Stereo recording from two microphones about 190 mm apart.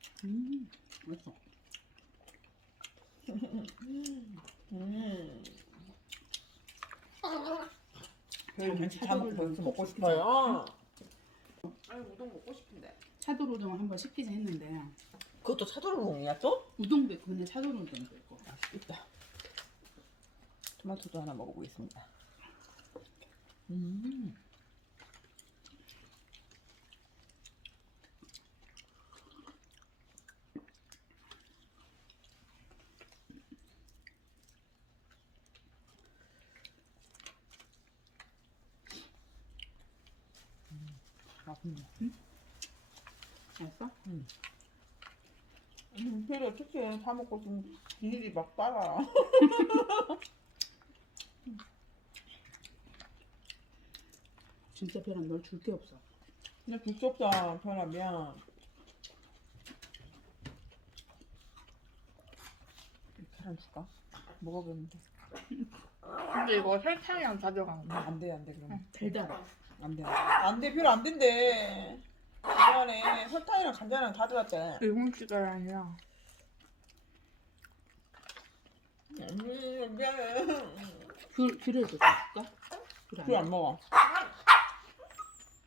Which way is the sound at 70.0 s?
15° left (ahead or behind).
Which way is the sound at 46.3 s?
30° left (ahead or behind).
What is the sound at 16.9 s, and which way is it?
Speech, 35° right (ahead or behind).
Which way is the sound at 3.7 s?
30° right (ahead or behind).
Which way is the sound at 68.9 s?
35° right (ahead or behind).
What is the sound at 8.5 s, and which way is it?
Speech, 40° left (ahead or behind).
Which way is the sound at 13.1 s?
35° right (ahead or behind).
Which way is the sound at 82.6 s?
50° right (ahead or behind).